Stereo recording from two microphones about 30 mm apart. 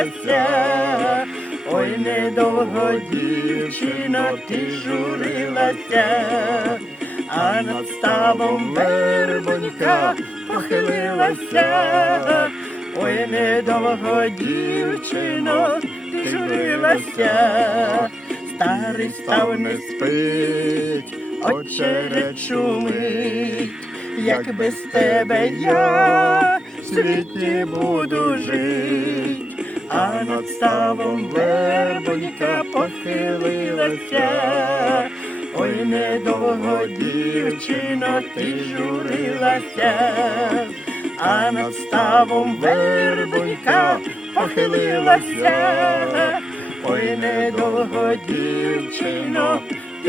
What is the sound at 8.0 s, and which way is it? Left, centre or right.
Music, left.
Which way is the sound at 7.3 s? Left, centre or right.
Left.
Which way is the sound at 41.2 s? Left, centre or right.
Left.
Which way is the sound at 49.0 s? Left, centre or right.
Left.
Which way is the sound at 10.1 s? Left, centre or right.
Left.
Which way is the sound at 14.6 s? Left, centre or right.
Left.